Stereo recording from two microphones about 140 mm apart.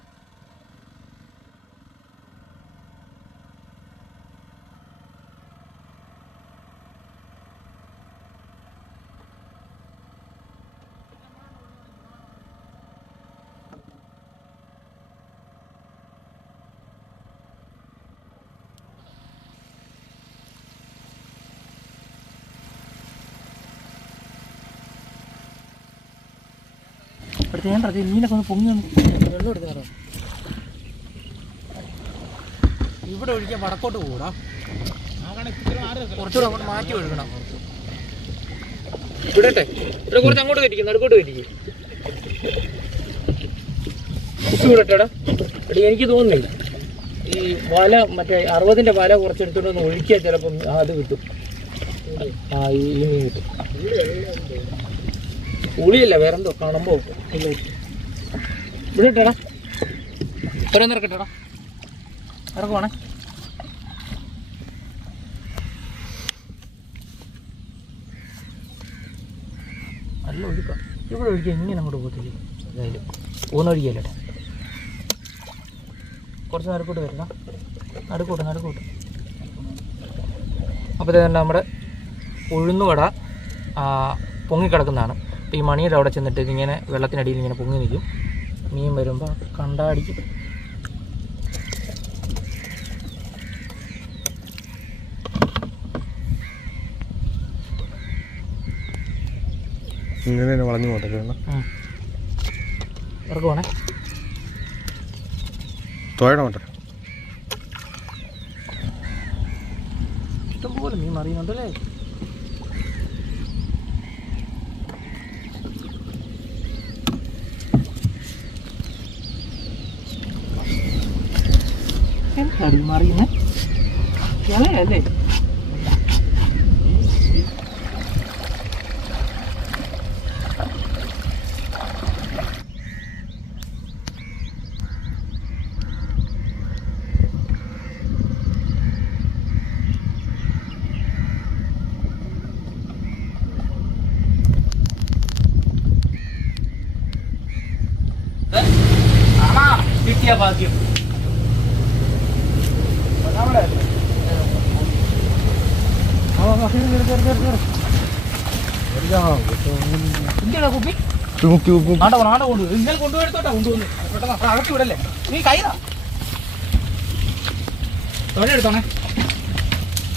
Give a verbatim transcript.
അടുത്ത് ഞാൻ പറഞ്ഞു മീനൊക്കെ ഒന്ന് പൊങ്ങി വെള്ളം എടുത്താലോ. ഇവിടെ ഒഴിക്കാൻ വടക്കോട്ട് പോകൂടാ, കുറച്ചുകൂടെ അങ്ങോട്ട് മാറ്റി ഒഴുകണം. ഇവിടെട്ടെ ഇവിടെ കുറച്ച് അങ്ങോട്ട് കയറ്റിക്കും, നടുക്കോട്ട് കയറ്റിക്കും. കുപ്പി വിടട്ടേടാ. എടി എനിക്ക് തോന്നുന്നില്ല ഈ വല മറ്റേ അറുപതിൻ്റെ വല കുറച്ചെടുത്തോണ്ട് ഒഴിക്കുക, ചിലപ്പം അത് കിട്ടും. ആ ഈ മീൻ കിട്ടും. ഉളിയല്ല വേറെന്തോ കാണുമ്പോൾ ഇവിടെ ഇട്ടേടാ. ഓരോന്ന് ഇറക്കട്ടെടാ, ഇറക്കുവാണേ. നല്ല ഒഴുക്കാം. ഇവിടെ ഒഴിക്കുക ഇങ്ങനെ അങ്ങോട്ട് പോകത്തില്ലേ? എന്തായാലും ഊന്നൊഴിക്കല്ലേ. കുറച്ച് നടുക്കോട്ട് വരണം, നടുക്കോട്ട് നടുക്കോട്ട്. അപ്പോൾ തന്നെ നമ്മുടെ ഉഴുന്നുവട പൊങ്ങിക്കിടക്കുന്നതാണ്. അപ്പോൾ ഈ മണിയുടെ അവിടെ ചെന്നിട്ട് ഇതിങ്ങനെ വെള്ളത്തിനടിയിൽ ഇങ്ങനെ പൊങ്ങി നിൽക്കും. മീൻ വരുമ്പോൾ കണ്ടാടിക്കും. ഇങ്ങനെ വളഞ്ഞു പോട്ടെ. ഇറക്കുവാണേ. ഇഷ്ടംപോലെ മീൻ അറിയുന്നുണ്ടല്ലേ. എന്താടി മറിയുന്നേ? ഇലയല്ലേ? കിട്ടിയ ഭാഗ്യം. ഇന്നലെ കൊണ്ടുപോയെടുത്തോട്ടാ കൊണ്ടുവന്ന് പെട്ടെന്ന് അകത്ത് വിടല്ലേ. നീ കൈതാ തൊഴിലെടുത്തോണേ.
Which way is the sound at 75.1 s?
40° left (ahead or behind).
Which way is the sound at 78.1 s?
10° right (ahead or behind).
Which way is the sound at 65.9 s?
10° left (ahead or behind).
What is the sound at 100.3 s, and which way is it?
Speech, 20° left (ahead or behind).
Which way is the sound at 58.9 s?
50° right (ahead or behind).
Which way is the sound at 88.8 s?
Centre (ahead or behind).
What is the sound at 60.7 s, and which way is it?
Speech, 45° right (ahead or behind).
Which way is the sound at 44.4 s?
45° right (ahead or behind).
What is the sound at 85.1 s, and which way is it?
Speech, 5° right (ahead or behind).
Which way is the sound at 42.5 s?
50° right (ahead or behind).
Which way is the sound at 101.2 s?
Centre (ahead or behind).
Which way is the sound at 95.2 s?
10° right (ahead or behind).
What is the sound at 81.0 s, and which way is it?
Speech, 5° right (ahead or behind).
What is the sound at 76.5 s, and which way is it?
Speech, 5° right (ahead or behind).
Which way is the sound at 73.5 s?
Centre (ahead or behind).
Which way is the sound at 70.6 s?
5° right (ahead or behind).